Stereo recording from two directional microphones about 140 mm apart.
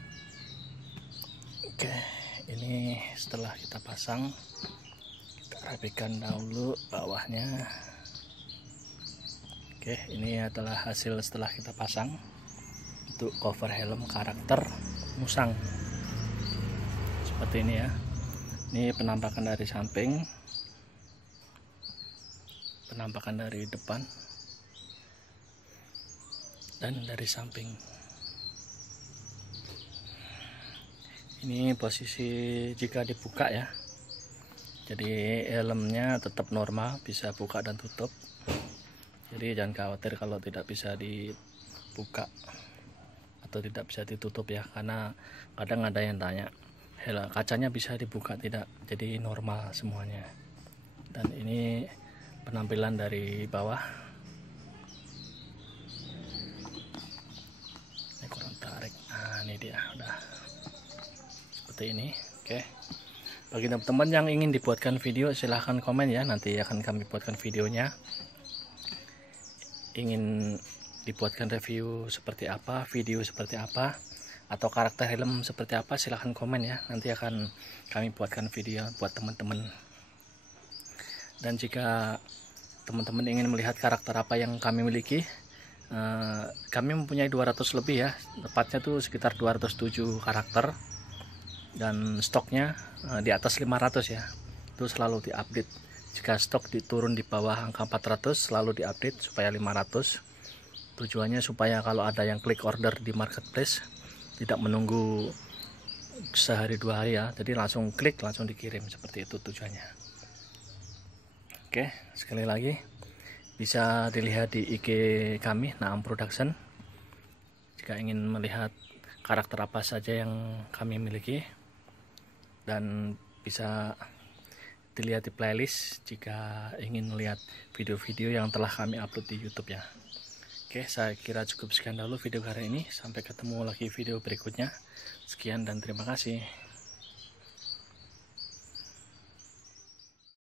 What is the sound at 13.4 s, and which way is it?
Speech, 20° left (ahead or behind).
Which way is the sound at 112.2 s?
15° left (ahead or behind).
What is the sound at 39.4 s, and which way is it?
Speech, centre (ahead or behind).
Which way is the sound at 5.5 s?
20° left (ahead or behind).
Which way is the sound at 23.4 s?
Centre (ahead or behind).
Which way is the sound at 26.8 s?
5° left (ahead or behind).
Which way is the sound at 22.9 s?
5° right (ahead or behind).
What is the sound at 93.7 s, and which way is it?
Speech, 5° left (ahead or behind).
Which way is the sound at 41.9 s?
10° left (ahead or behind).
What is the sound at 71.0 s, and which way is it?
Speech, 5° left (ahead or behind).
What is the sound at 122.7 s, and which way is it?
Speech, 10° left (ahead or behind).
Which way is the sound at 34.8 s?
5° left (ahead or behind).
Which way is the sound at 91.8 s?
Centre (ahead or behind).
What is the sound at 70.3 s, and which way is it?
Insect, 15° right (ahead or behind).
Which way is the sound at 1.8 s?
25° left (ahead or behind).